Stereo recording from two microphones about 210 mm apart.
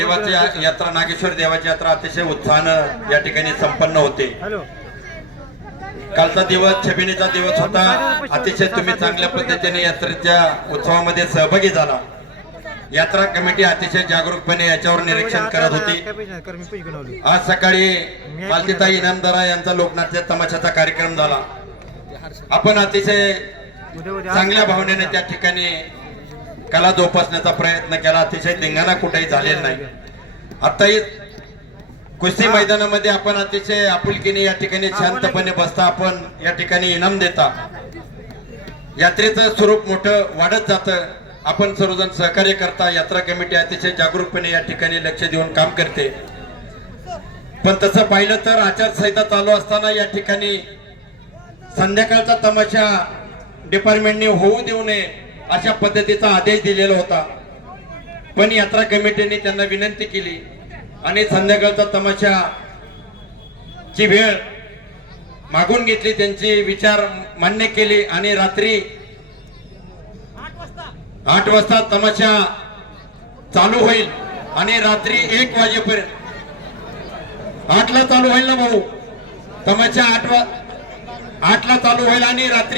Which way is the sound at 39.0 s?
55° left (ahead or behind).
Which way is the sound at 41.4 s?
55° left (ahead or behind).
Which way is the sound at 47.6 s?
50° left (ahead or behind).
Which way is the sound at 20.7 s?
55° left (ahead or behind).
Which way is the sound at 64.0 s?
50° left (ahead or behind).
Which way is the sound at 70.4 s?
10° left (ahead or behind).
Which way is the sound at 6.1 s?
55° left (ahead or behind).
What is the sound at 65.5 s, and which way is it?
A man's voice, 50° left (ahead or behind).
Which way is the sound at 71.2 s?
50° left (ahead or behind).